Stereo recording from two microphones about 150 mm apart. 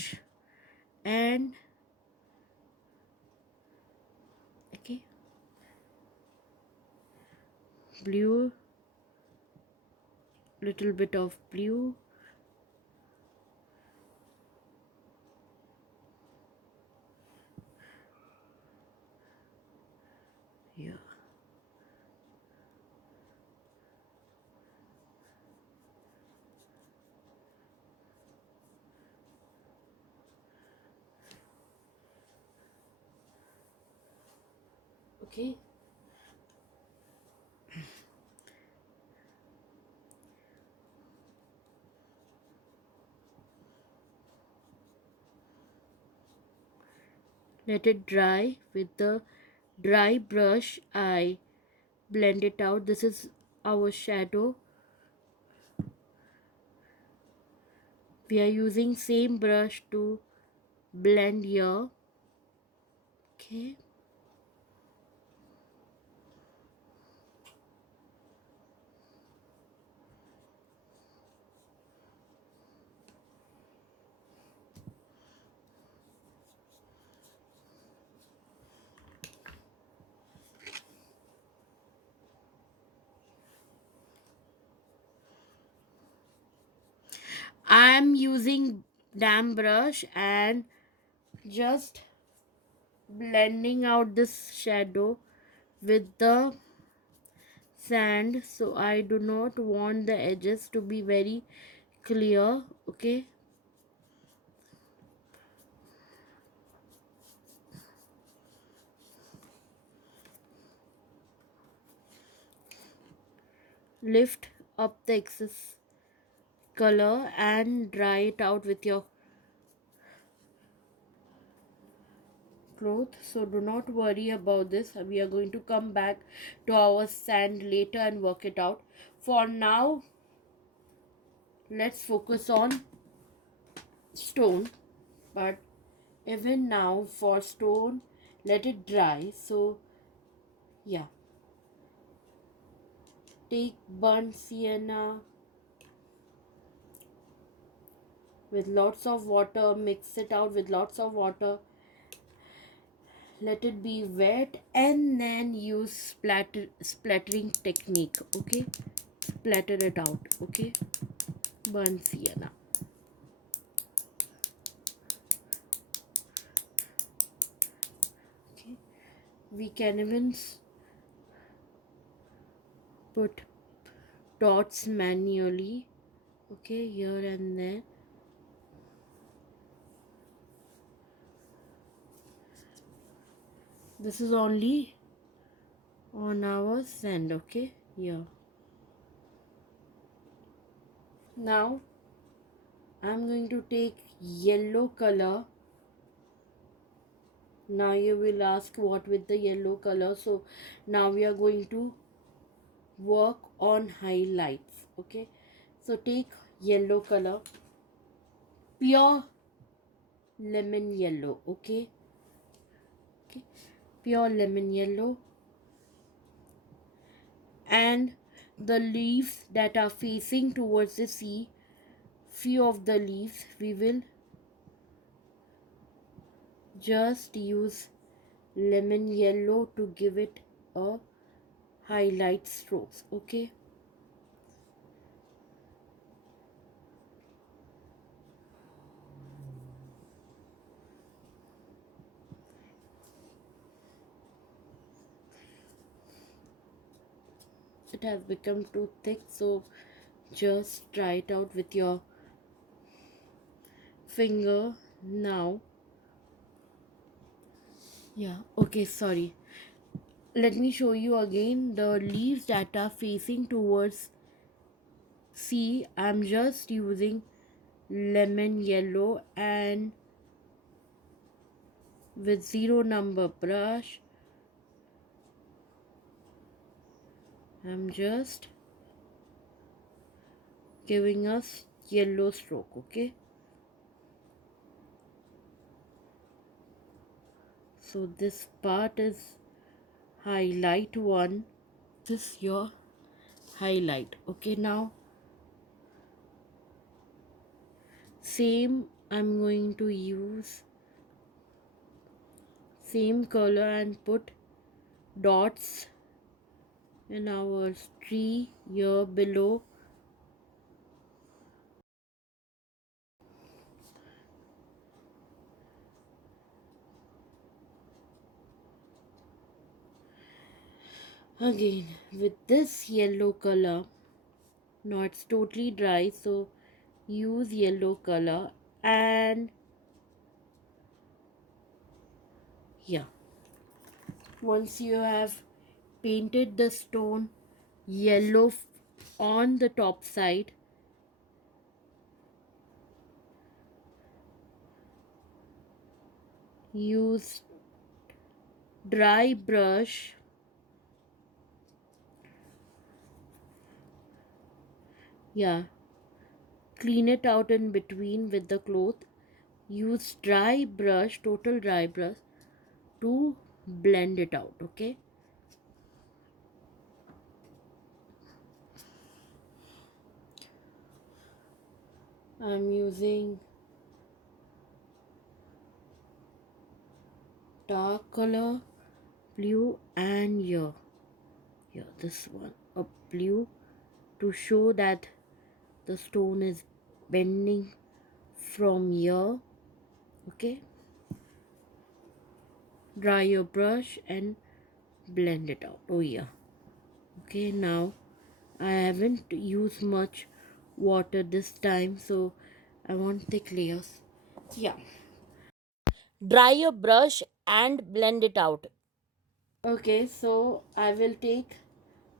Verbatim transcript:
and okay blue, little bit of blue, yeah, okay. Let it dry. With the dry brush I blend it out. This is our shadow. We are using same brush to blend here. Okay. I am using damp brush and just blending out this shadow with the sand, so I do not want the edges to be very clear. Okay. Lift up the excess color and dry it out with your cloth, so do not worry about this. We are going to come back to our sand later and work it out. For now, let's focus on stone. But even now for stone, let it dry. So yeah, take burnt sienna with lots of water, mix it out with lots of water, let it be wet, and then use splatter splattering technique. Okay, splatter it out. Okay, burnt sienna. Okay, we can even put dots manually. Okay, here and there. This is only on our sand. Okay, yeah. Now I'm going to take yellow color. Now you will ask what with the yellow color. So now we are going to work on highlights. Okay, so take yellow color, pure lemon yellow. Okay, okay, pure lemon yellow. And the leaves that are facing towards the sea, few of the leaves we will just use lemon yellow to give it a highlight strokes. Okay, it has become too thick, so just try it out with your finger now. Yeah, okay, sorry. Let me show you again the leaves that are facing towards sea. I'm just using lemon yellow and with zero number brush I'm just giving us yellow stroke. Okay, so this part is highlight one, this is your highlight. Okay, now same I'm going to use same color and put dots in our tree here below. Again with this yellow color. Now it's totally dry, so use yellow color and yeah, once you have painted the stone yellow on the top side, use dry brush yeah clean it out in between with the cloth. Use dry brush, total dry brush to blend it out. Okay, I'm using dark color blue and here here this one a blue to show that the stone is bending from here. Okay, dry your brush and blend it out. Oh yeah, okay, now I haven't used much water this time, so I want thick layers. Yeah, dry your brush and blend it out. Okay, so I will take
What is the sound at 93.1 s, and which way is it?
Speech, 65° left (ahead or behind).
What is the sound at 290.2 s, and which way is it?
Speech, 70° left (ahead or behind).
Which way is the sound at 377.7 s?
90° left.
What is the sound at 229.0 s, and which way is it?
Speech, 90° left.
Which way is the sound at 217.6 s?
90° left.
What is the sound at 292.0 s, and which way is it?
Speech, 45° left (ahead or behind).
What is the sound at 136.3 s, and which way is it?
A woman's voice, 90° left.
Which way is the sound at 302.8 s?
90° left.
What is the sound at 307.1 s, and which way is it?
Speech, 90° left.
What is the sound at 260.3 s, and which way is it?
Speech, 90° left.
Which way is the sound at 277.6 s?
80° left.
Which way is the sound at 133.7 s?
90° left.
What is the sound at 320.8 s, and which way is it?
A woman's voice, 90° left.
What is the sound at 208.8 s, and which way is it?
Speech, 90° left.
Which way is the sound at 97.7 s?
90° left.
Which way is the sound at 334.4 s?
90° left.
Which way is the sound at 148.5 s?
90° left.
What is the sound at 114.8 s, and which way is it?
A woman's voice, 85° left.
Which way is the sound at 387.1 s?
75° left (ahead or behind).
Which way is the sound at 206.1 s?
90° left.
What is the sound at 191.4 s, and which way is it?
A woman's voice, 90° left.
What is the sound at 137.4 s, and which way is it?
Speech, 90° left.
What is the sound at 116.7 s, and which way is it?
A woman's voice, 90° left.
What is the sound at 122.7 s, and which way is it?
Speech, 65° left (ahead or behind).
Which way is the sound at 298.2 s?
90° left.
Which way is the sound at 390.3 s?
70° left (ahead or behind).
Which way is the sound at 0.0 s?
90° left.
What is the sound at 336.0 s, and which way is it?
Speech, 45° left (ahead or behind).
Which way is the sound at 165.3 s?
25° left (ahead or behind).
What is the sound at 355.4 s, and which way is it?
Speech, 80° left.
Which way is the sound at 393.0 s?
75° left (ahead or behind).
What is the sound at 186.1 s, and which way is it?
A woman's voice, 60° left (ahead or behind).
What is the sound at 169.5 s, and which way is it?
Speech, 90° left.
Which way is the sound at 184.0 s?
45° left (ahead or behind).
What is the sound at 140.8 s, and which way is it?
Speech, 90° left.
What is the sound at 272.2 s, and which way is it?
Speech, 80° left.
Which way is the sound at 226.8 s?
90° left.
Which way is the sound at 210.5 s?
90° left.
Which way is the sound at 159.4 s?
70° left (ahead or behind).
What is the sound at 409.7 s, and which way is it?
Speech, 90° left.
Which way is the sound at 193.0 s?
90° left.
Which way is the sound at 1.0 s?
70° left (ahead or behind).